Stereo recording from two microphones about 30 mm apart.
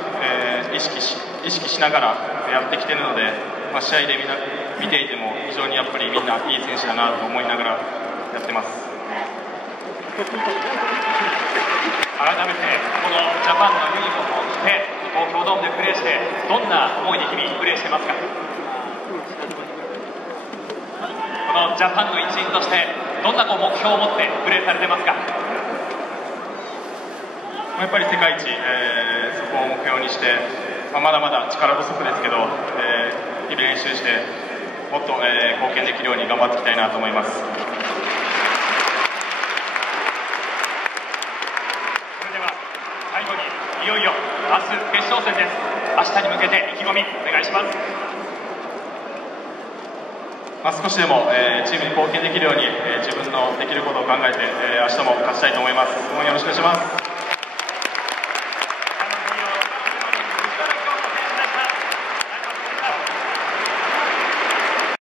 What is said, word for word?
えー、意識し、意識しながらやってきているので、まあ、試合でみな見ていても非常にやっぱりみんないい選手だなと思いながらやってます。改めてこのジャパンのユニフォームを着て東京ドームでプレーしてどんな思いで日々プレーしてますか？このジャパンの一員としてどんなこう目標を持ってプレーされてますか？やっぱり世界一、えー、そこを目標にして、まあ、まだまだ力不足ですけど、えー、日々練習してもっと、えー、貢献できるように頑張っていきたいなと思います。それでは最後にいよいよ明日決勝戦です。明日に向けて意気込みお願いします。まあ、少しでも、えー、チームに貢献できるように、えー、自分のできることを考えて、えー、明日も勝ちたいと思います。応援よろしくお願いします。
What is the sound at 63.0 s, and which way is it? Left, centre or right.
Applause, left.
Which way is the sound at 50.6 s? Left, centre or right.
Left.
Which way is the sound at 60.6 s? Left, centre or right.
Left.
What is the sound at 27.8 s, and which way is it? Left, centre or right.
Speech, left.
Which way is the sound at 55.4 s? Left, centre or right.
Left.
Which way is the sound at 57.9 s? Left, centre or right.
Left.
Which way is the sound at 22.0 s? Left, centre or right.
Left.